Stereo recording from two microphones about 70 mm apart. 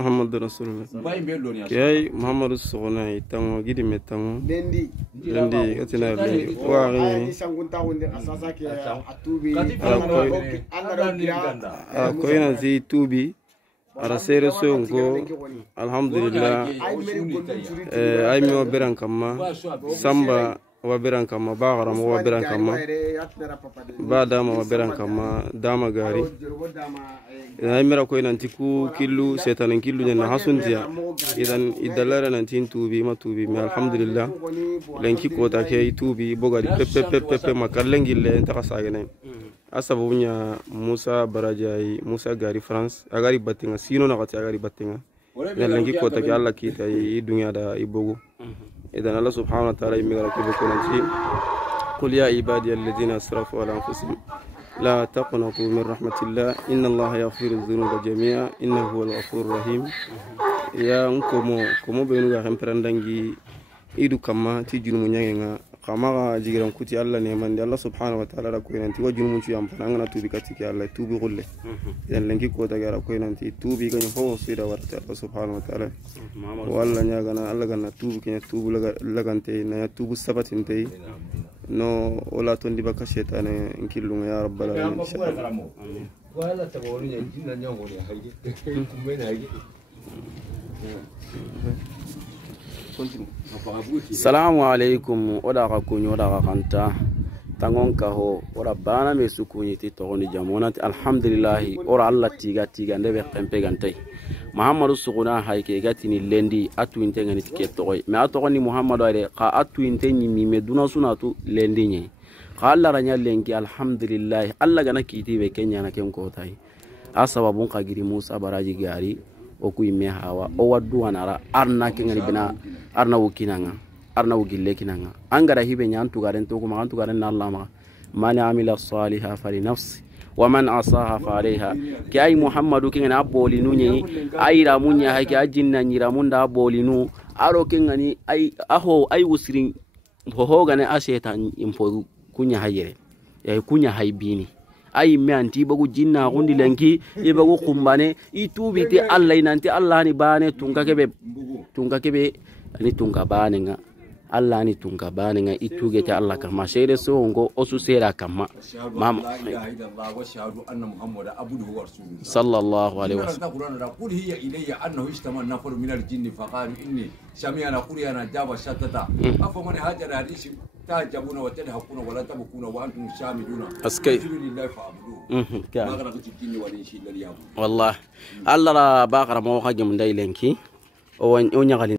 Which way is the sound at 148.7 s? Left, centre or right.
Right.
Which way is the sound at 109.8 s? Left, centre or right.
Right.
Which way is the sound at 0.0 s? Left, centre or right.
Right.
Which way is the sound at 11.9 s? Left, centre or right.
Centre.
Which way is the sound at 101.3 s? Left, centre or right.
Right.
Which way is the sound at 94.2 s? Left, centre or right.
Right.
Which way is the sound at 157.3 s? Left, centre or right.
Right.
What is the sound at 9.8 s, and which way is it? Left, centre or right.
Speech, centre.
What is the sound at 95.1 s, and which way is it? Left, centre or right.
Speech, right.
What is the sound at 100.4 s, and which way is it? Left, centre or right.
Speech, right.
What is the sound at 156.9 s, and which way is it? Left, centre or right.
Speech, right.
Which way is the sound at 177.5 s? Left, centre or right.
Centre.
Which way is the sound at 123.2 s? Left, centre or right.
Right.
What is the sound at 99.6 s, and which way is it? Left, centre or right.
Speech, right.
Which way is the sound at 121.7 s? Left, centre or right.
Right.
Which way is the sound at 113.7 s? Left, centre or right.
Right.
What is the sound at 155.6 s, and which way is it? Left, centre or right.
Speech, centre.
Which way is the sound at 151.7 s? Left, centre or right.
Right.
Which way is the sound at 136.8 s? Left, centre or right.
Right.